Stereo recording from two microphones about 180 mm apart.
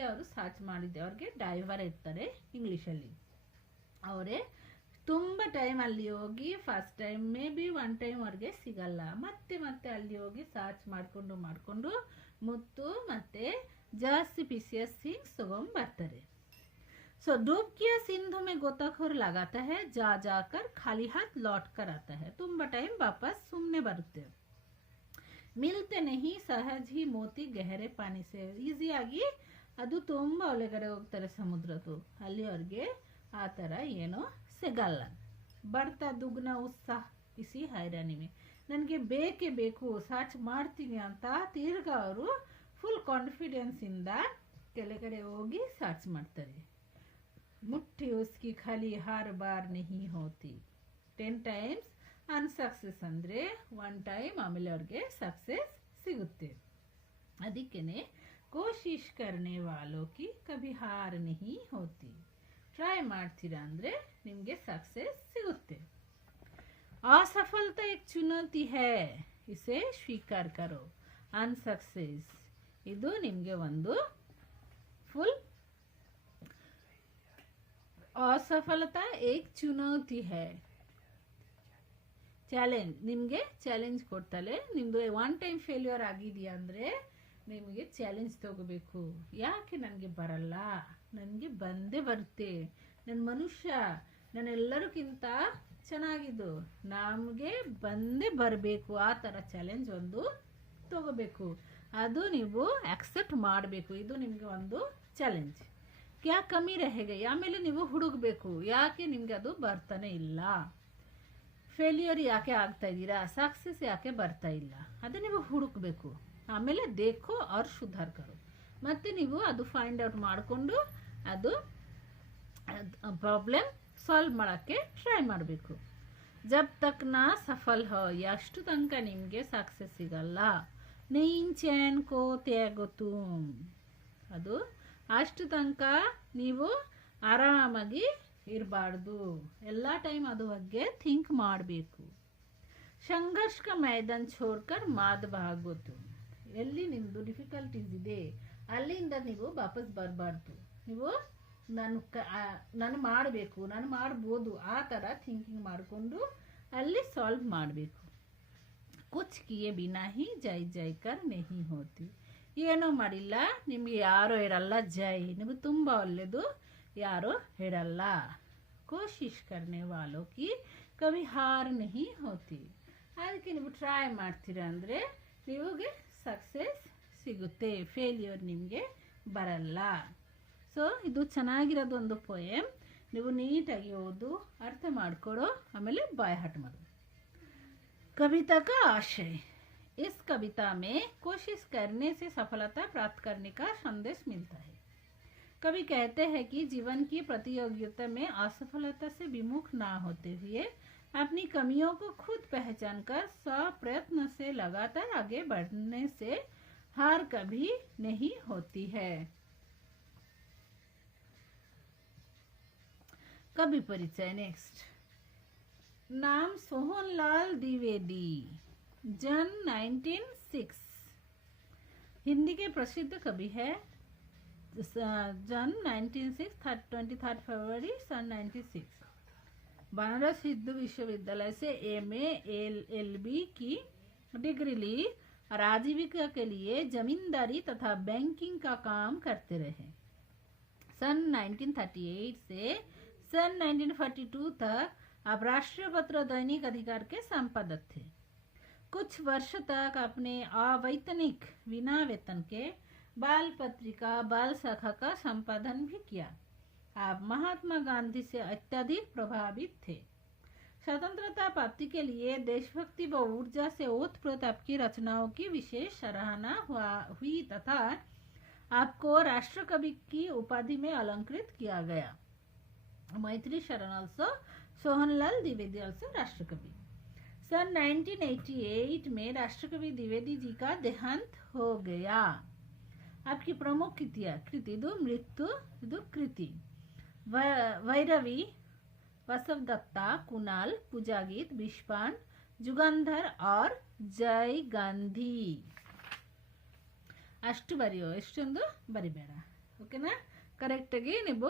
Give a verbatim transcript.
ಅವರು ಸರ್ಚ್ ಮಾಡಿದ್ದೆ. ಅವ್ರಿಗೆ ಡೈವರ್ ಇರ್ತಾರೆ ಇಂಗ್ಲೀಷಲ್ಲಿ. ಅವರೇ ತುಂಬ ಟೈಮ್ ಅಲ್ಲಿ ಹೋಗಿ first time may be one time ಅವ್ರಿಗೆ ಸಿಗಲ್ಲ. ಮತ್ತೆ ಮತ್ತೆ ಅಲ್ಲಿ ಹೋಗಿ ಸರ್ಚ್ ಮಾಡಿಕೊಂಡು ಮಾಡಿಕೊಂಡು ಮುತ್ತು ಮತ್ತು ಜಾಸ್ತಿ ಪ್ರೀಸಿಯಸ್ ಥಿಂಗ್ಸ್ ತೊಗೊಂಡ್ಬರ್ತಾರೆ. सो डूबकिया सिंधु में गोताखोर लगाता है, जा जाकर खाली हाथ लौट कर आता है. ತುಂಬ ಟೈಮ್ ವಾಪಸ್ ಸುಮ್ಮನೆ ಬರುತ್ತೆ. ಮಿಲ್ತೆ ನಹಿ ಸಹಜ ಹಿ ಮೋತಿ ಗಹರೆ ಪಾನಿ ಸೆ. ಈಸಿಯಾಗಿ ಅದು ತುಂಬ ಒಳಗಡೆ ಹೋಗ್ತಾರೆ ಸಮುದ್ರದ್ದು, ಅಲ್ಲಿ ಅವ್ರಿಗೆ ಆ ಥರ ಏನೋ ಸಿಗಲ್ಲ. ಬರ್ತಾ ದುಗ್ನ ಉತ್ಸಾಹ ಇಸಿ ಹೈರಾಣಿಮೆ. ನನಗೆ ಬೇಕೇ ಬೇಕು, ಸರ್ಚ್ ಮಾಡ್ತೀನಿ ಅಂತ ತಿರ್ಗಾ ಅವರು ಫುಲ್ ಕಾನ್ಫಿಡೆನ್ಸಿಂದ ಕೆಳಗಡೆ ಹೋಗಿ ಸರ್ಚ್ ಮಾಡ್ತಾರೆ. मुट्ठी उसकी खाली हर बार नहीं होती. टेन टाइम्स अनसक्सेस ಅಂದರೆ ಒನ್ ಟೈಮ್ ಆಮೇಲೆ ಅವ್ರಿಗೆ ಸಕ್ಸೆಸ್ ಸಿಗುತ್ತೆ. ಅದಕ್ಕೇನೆ ಕೋಶಿಶ್ ಕರ್ನೆ ವಾಲೋ ಕಿ ಕಭಿ ಹಾರ್ ನಹಿ ಹೋತಿ. ಟ್ರೈ ಮಾಡ್ತೀರಾ ಅಂದರೆ ನಿಮಗೆ ಸಕ್ಸೆಸ್ ಸಿಗುತ್ತೆ. असफलता एक चुनौती है, इसे स्वीकार करो. अनसक्सेस ಇದು ನಿಮಗೆ ಒಂದು ಫುಲ್ असफलता एक चुनौती है, ಚಾಲೆಂಜ್. ನಿಮಗೆ ಚಾಲೆಂಜ್ ಕೊಡ್ತಾಳೆ. ನಿಮ್ಮದು ಒನ್ ಟೈಮ್ ಫೇಲ್ಯೂರ್ ಆಗಿದೆಯಾ ಅಂದರೆ ನಿಮಗೆ ಚಾಲೆಂಜ್ ತಗೋಬೇಕು. ಯಾಕೆ ನನಗೆ ಬರಲ್ಲ, ನನಗೆ ಬಂದೇ ಬರುತ್ತೆ, ನನ್ನ ಮನುಷ್ಯ ನಾನೆಲ್ಲರಿಗಿಂತ ಚೆನ್ನಾಗಿದ್ದು, ನಮಗೆ ಬಂದೇ ಬರಬೇಕು, ಆ ಥರ ಚಾಲೆಂಜ್ ಒಂದು ತಗೋಬೇಕು. ಅದು ನೀವು ಆಕ್ಸೆಪ್ಟ್ ಮಾಡಬೇಕು. ಇದು ನಿಮಗೆ ಒಂದು ಚಾಲೆಂಜ್. ಕ್ಯಾ ಕಮ್ಮಿ ರಹೇಗೆ, ಆಮೇಲೆ ನೀವು ಹುಡುಗಬೇಕು ಯಾಕೆ ನಿಮಗೆ ಅದು ಬರ್ತಾನೆ ಇಲ್ಲ, ಫೇಲ್ಯೂರ್ ಯಾಕೆ ಆಗ್ತಾ ಇದ್ದೀರಾ, ಸಕ್ಸಸ್ ಯಾಕೆ ಬರ್ತಾ ಇಲ್ಲ, ಅದು ನೀವು ಹುಡುಕಬೇಕು. ಆಮೇಲೆ ದೇಖೋ ಅವ್ರ ಸುಧಾರ್ಕರು, ಮತ್ತು ನೀವು ಅದು ಫೈಂಡ್ ಔಟ್ ಮಾಡಿಕೊಂಡು ಅದು ಪ್ರಾಬ್ಲಮ್ ಸಾಲ್ವ್ ಮಾಡೋಕ್ಕೆ ಟ್ರೈ ಮಾಡಬೇಕು. ಜಬ್ ತಕ್ ನಾ ಸಫಲ್ ಹೋ, ಎಷ್ಟು ತನಕ ನಿಮಗೆ ಸಕ್ಸಸ್ ಸಿಗಲ್ಲ, ನೀನ್ ಚೇನ್ ಕೋ ತ್ಯಾಗೋತು, ಅದು ಅಷ್ಟು ತನಕ ನೀವು ಆರಾಮಾಗಿ ಇರಬಾರ್ದು. ಎಲ್ಲ ಟೈಮ್ ಅದು ಬಗ್ಗೆ ಥಿಂಕ್ ಮಾಡಬೇಕು. ಸಂಘರ್ಷ ಕ ಮೈದಾನ ಛೋಡ್ಕರ್ ಮಾದ್ ಭಾಗೋತು. ಎಲ್ಲಿ ನಿಮ್ಮದು ಡಿಫಿಕಲ್ಟೀಸ್ ಇದೆ ಅಲ್ಲಿಂದ ನೀವು ವಾಪಸ್ ಬರಬಾರ್ದು. ನೀವು ನಾನು ಕ ನಾನು ಮಾಡಬೇಕು, ನಾನು ಮಾಡ್ಬೋದು, ಆ ಥರ ಥಿಂಕಿಂಗ್ ಮಾಡಿಕೊಂಡು ಅಲ್ಲಿ ಸಾಲ್ವ್ ಮಾಡಬೇಕು. कुछ किए बिना ही जय जयकार नहीं होती ಏನೋ ಮಾಡಿಲ್ಲ ನಿಮಗೆ ಯಾರು ಹೇಳಲ್ಲ ಜೈ ನಿಮಗೆ ತುಂಬಾ ಒಳ್ಳೆಯದು ಯಾರು ಹೇಳಲ್ಲ कोशिश करने वालों की कभी हार नहीं होती ಅದಕ್ಕೆ ನೀವು ಟ್ರೈ ಮಾಡ್ತೀರಾ ಅಂದ್ರೆ ನಿಮಗೆ ಸಕ್ಸಸ್ ಸಿಗುತ್ತೆ ಫೇಲ್ಯೂರ್ ನಿಮಗೆ ಬರಲ್ಲ ಸೊ ಇದು ಚೆನ್ನಾಗಿರೋದು ಒಂದು ಪೋಯಮ್ ನೀವು ನೀಟಾಗಿ ಓದು ಅರ್ಥ ಮಾಡ್ಕೊಳ್ಳೋ ಆಮೇಲೆ ಬಾಯ್ ಹಾಟ್ ಮಾಡು कविता का आशय इस कविता में कोशिश करने से सफलता प्राप्त करने का संदेश मिलता है कवि कहते हैं कि जीवन की प्रतियोगिता में असफलता से विमुख ना होते हुए अपनी कमियों को खुद पहचान कर स्वप्रयत्न से लगातार आगे बढ़ने से हार कभी नहीं होती है कवि परिचय नेक्स्ट नाम सोहनलाल द्विवेदी जन्म नाइनटीन ओ सिक्स हिंदी के प्रसिद्ध कवि है जन्म नाइनटीन ओ सिक्स ट्वेंटी थर्ड फरवरी सन नाइनटीन ओ सिक्स बनारस हिंदू विश्वविद्यालय से एमए एल एल बी की डिग्री ली और आजीविका के लिए जमींदारी तथा बैंकिंग का काम करते रहे सन नाइनटीन थर्टी एट से सन नाइनटीन फोर्टी टू तक आप राष्ट्रीय पत्र दैनिक अधिकार के संपादक थे कुछ वर्ष तक अपने अवैतनिक बिना वेतन के बाल पत्रिका बाल शाखा का संपादन भी किया आप महात्मा गांधी से अत्यधिक प्रभावित थे स्वतंत्रता प्राप्ति के लिए देशभक्ति व ऊर्जा से ओतप्रोत आपकी रचनाओं की विशेष सराहना हुआ हुई तथा आपको राष्ट्र कवि की उपाधि में अलंकृत किया गया मैत्री शरण ऑल्सो सोहनलाल द्विवेदी ऑल्सो राष्ट्रकवि सन नाइनटीन एटी एट में राष्ट्रकवि द्विवेदी जी का देहांत हो गया आपकी प्रमुख कृतियां कृति दो मृत्यु दो कृति भैरवी वसवदत्ता कुणाल पूजा गीत विश्वान जुगंधर और जय गांधी अष्टु बरियो एष्टೊಂದು ಬರಿಬೇಡ ಓಕೆನಾ ಕರೆಕ್ಟ್ ಆಗಿ ನೀವು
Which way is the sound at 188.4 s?
45° right (ahead or behind).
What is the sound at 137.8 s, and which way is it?
A woman's voice, 25° right (ahead or behind).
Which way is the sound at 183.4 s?
55° right (ahead or behind).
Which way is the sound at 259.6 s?
55° right (ahead or behind).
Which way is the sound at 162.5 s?
25° right (ahead or behind).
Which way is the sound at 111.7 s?
25° right (ahead or behind).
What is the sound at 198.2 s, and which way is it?
Speech, 45° right (ahead or behind).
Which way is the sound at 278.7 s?
50° right (ahead or behind).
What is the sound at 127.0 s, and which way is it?
A woman's voice, 20° right (ahead or behind).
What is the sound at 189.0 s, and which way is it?
A woman's voice, 20° right (ahead or behind).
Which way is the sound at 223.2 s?
45° right (ahead or behind).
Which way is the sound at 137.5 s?
45° right (ahead or behind).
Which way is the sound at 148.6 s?
45° right (ahead or behind).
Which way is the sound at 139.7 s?
50° right (ahead or behind).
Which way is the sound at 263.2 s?
30° right (ahead or behind).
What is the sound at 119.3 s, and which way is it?
Speech, 55° right (ahead or behind).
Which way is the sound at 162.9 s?
40° right (ahead or behind).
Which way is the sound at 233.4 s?
15° right (ahead or behind).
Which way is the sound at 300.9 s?
20° right (ahead or behind).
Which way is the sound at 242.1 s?
50° right (ahead or behind).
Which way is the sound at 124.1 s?
20° right (ahead or behind).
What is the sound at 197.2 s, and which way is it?
A woman's voice, 25° right (ahead or behind).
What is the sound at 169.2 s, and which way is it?
Speech, 40° right (ahead or behind).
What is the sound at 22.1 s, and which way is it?
Speech, 50° right (ahead or behind).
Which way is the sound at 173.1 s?
50° right (ahead or behind).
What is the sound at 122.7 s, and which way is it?
Speech, 40° right (ahead or behind).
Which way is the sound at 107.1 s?
45° right (ahead or behind).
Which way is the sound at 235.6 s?
40° right (ahead or behind).